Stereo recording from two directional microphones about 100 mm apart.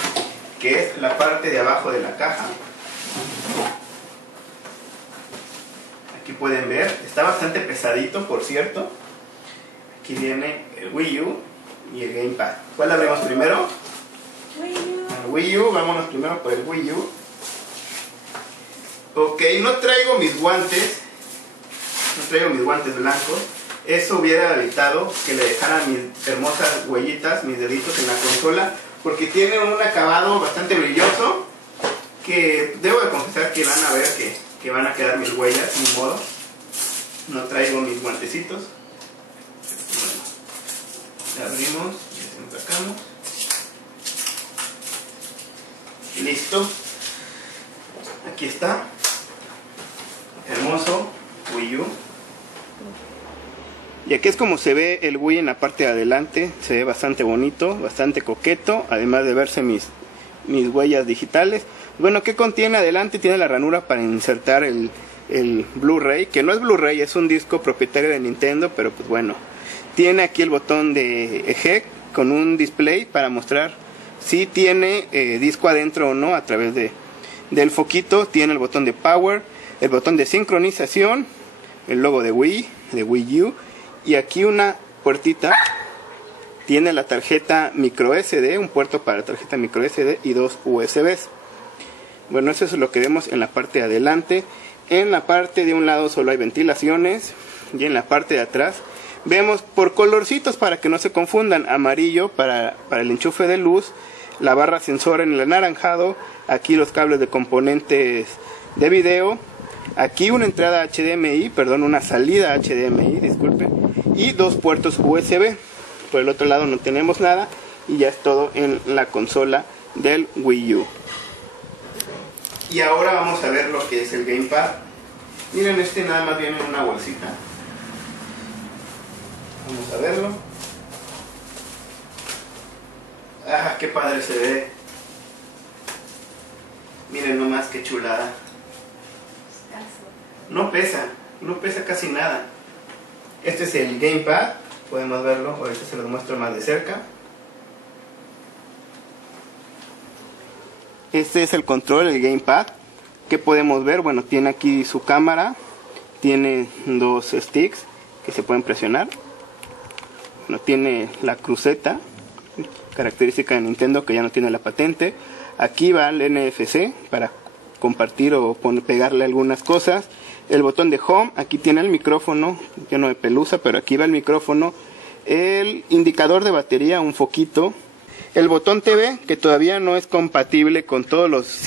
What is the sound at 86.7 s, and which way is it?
Speech, 20° right (ahead or behind).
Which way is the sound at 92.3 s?
20° right (ahead or behind).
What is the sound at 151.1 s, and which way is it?
A man's voice, 20° right (ahead or behind).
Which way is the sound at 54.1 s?
15° right (ahead or behind).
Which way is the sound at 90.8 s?
20° right (ahead or behind).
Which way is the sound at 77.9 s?
15° right (ahead or behind).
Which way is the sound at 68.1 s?
25° right (ahead or behind).